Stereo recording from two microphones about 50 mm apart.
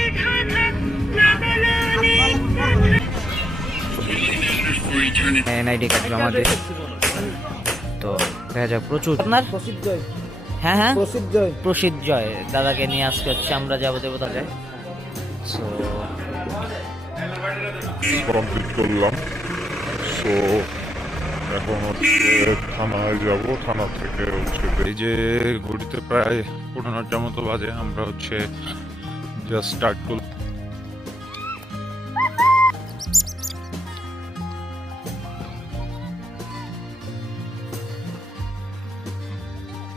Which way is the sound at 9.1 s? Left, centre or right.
Right.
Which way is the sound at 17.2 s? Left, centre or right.
Centre.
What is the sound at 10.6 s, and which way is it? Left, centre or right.
Speech, right.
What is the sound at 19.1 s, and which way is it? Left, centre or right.
Vehicle, centre.